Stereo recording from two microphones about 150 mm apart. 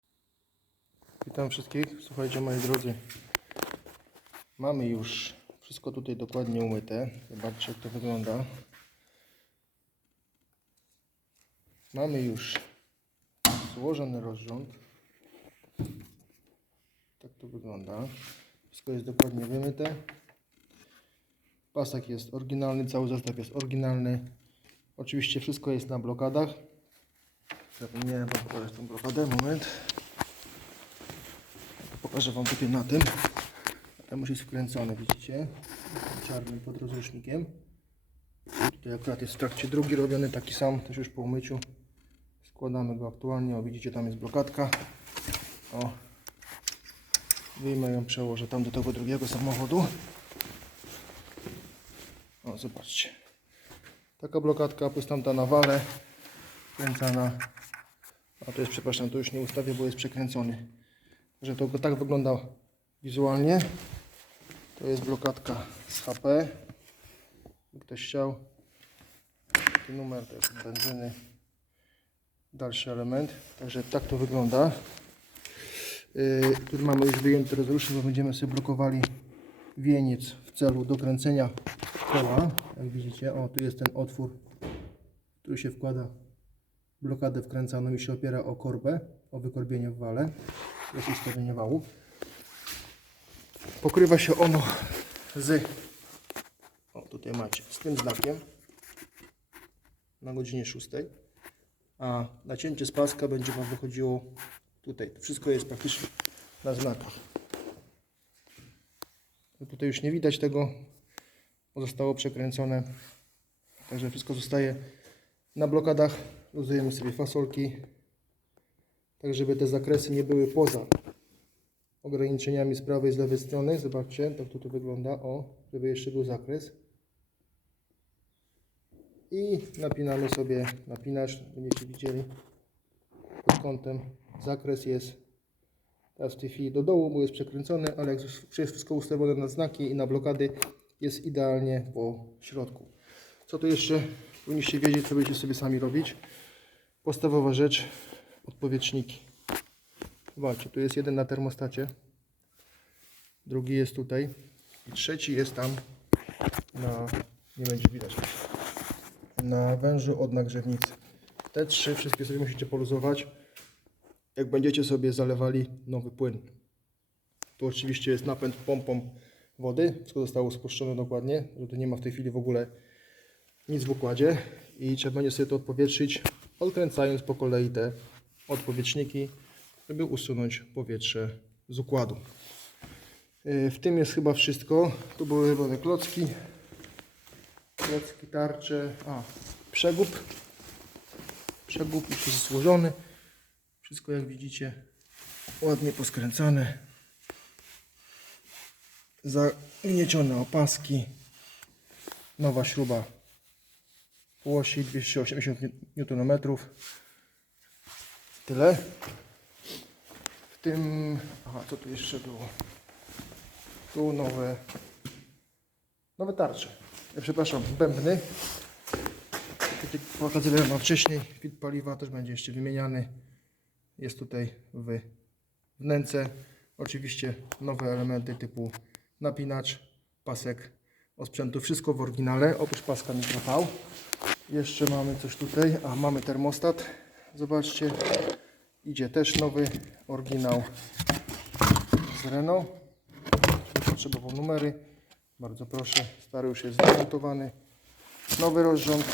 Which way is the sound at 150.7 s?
5° right (ahead or behind).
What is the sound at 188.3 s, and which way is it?
Speech, 15° right (ahead or behind).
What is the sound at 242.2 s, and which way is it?
Speech, 15° left (ahead or behind).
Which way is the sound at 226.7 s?
10° left (ahead or behind).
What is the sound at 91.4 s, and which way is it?
Speech, 40° right (ahead or behind).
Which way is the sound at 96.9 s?
5° right (ahead or behind).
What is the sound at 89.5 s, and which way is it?
Speech, 35° right (ahead or behind).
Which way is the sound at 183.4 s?
5° right (ahead or behind).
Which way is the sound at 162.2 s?
20° left (ahead or behind).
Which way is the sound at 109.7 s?
Centre (ahead or behind).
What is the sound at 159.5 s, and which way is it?
Speech, 55° right (ahead or behind).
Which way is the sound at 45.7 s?
15° right (ahead or behind).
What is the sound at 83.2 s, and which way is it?
Speech, 25° right (ahead or behind).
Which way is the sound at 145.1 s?
25° left (ahead or behind).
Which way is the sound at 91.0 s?
15° right (ahead or behind).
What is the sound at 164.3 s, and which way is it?
Speech, centre (ahead or behind).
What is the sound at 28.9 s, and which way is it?
Speech, 10° left (ahead or behind).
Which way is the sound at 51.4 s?
5° left (ahead or behind).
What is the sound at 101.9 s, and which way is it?
Speech, 20° left (ahead or behind).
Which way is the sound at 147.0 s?
10° left (ahead or behind).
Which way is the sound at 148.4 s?
Centre (ahead or behind).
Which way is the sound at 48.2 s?
5° right (ahead or behind).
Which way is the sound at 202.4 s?
15° left (ahead or behind).